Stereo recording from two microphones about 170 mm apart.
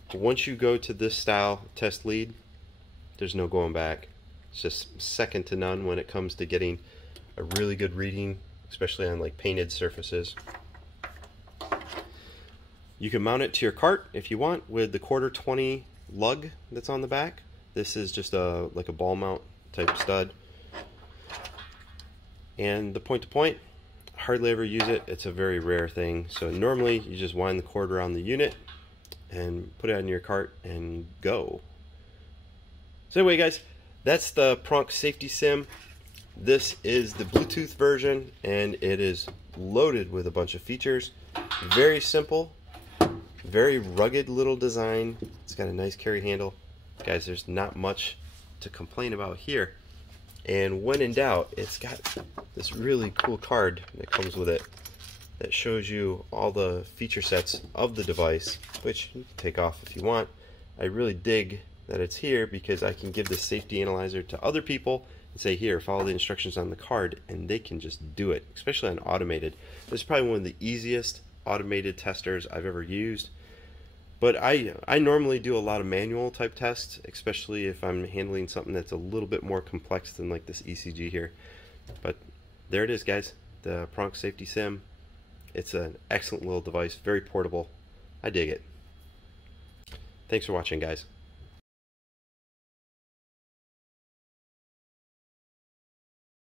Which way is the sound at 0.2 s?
5° left (ahead or behind).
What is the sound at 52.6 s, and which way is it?
Speech, 25° left (ahead or behind).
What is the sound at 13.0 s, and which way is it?
Speech, 15° left (ahead or behind).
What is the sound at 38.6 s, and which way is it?
Speech, 10° left (ahead or behind).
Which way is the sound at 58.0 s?
20° left (ahead or behind).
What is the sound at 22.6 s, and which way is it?
Speech, 10° left (ahead or behind).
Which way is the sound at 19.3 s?
15° left (ahead or behind).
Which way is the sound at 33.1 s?
10° left (ahead or behind).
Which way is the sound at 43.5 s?
20° left (ahead or behind).